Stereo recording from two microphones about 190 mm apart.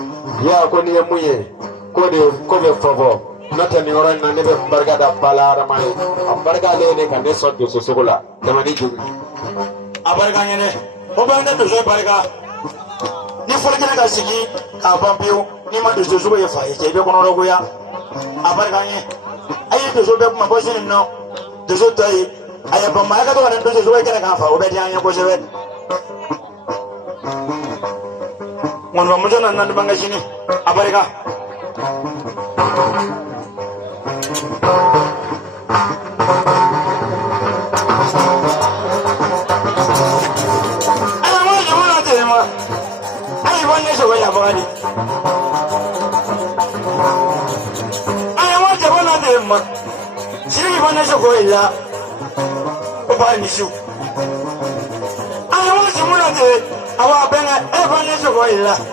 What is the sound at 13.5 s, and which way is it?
Music, 25° left (ahead or behind).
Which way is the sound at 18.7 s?
20° left (ahead or behind).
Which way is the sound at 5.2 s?
45° left (ahead or behind).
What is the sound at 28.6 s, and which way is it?
A man's voice, 15° left (ahead or behind).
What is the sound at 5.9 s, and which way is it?
A man's voice, 30° left (ahead or behind).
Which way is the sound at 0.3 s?
25° left (ahead or behind).